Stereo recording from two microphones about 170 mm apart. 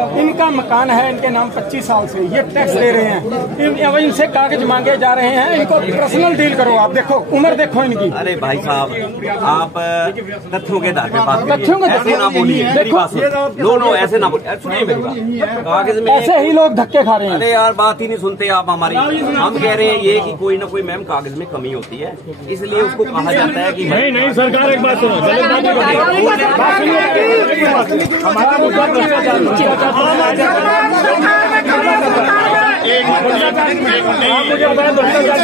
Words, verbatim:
इनका मकान है इनके नाम पच्चीस साल से, ये टैक्स दे रहे हैं, इनसे कागज मांगे जा रहे हैं। इनको पर्सनल डील करो। आप देखो उम्र देखो इनकी। अरे भाई साहब आप तथ्यों के आधार पे बात तथ्यों के ऐसे ना बोलिए। लो लो ऐसे ना बोलिए, सुनिए मेरी बात। कागज में ऐसे ही लोग धक्के खा रहे हैं। अरे यार बात ही नहीं सुनते आप हमारी। हम कह रहे हैं ये कि कोई ना कोई मैम कागज में कमी होती है, इसलिए उसको कहा जाता है कि नहीं नहीं सरकार एक बात सुनो, हमारा मुद्दा भ्रष्टाचार।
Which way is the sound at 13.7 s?
Centre (ahead or behind).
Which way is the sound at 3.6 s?
40° right (ahead or behind).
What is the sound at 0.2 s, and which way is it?
Speech, 40° right (ahead or behind).